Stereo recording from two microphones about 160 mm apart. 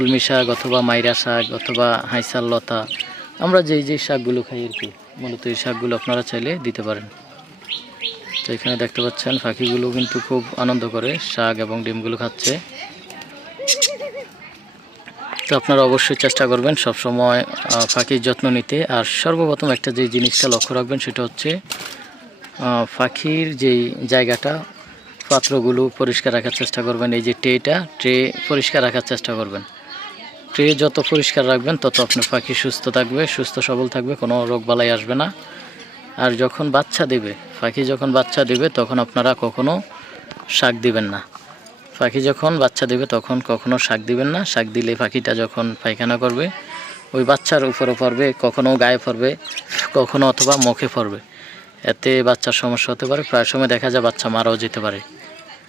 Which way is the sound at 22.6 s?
10° left (ahead or behind).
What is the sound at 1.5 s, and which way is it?
Speech, 5° left (ahead or behind).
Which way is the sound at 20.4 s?
5° left (ahead or behind).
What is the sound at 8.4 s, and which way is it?
Speech, 10° left (ahead or behind).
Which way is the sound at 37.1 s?
5° left (ahead or behind).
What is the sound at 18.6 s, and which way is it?
Speech, 10° left (ahead or behind).